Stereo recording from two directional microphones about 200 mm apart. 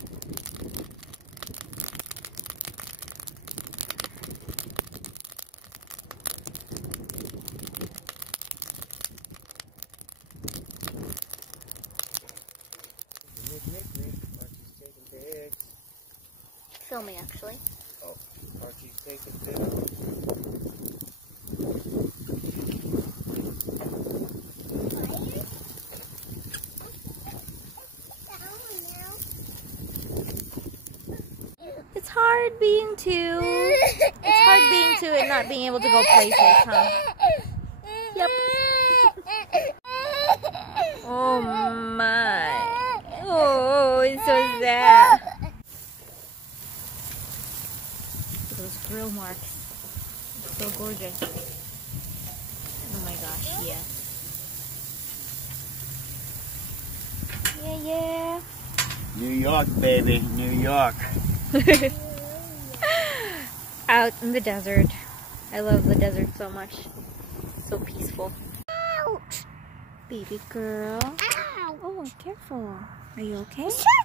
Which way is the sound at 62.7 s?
5° left (ahead or behind).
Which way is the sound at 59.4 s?
30° left (ahead or behind).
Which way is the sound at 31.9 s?
10° right (ahead or behind).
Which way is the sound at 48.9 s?
5° left (ahead or behind).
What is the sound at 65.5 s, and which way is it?
Speech, centre (ahead or behind).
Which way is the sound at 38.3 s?
50° left (ahead or behind).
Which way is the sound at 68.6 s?
50° right (ahead or behind).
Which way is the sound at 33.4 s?
55° left (ahead or behind).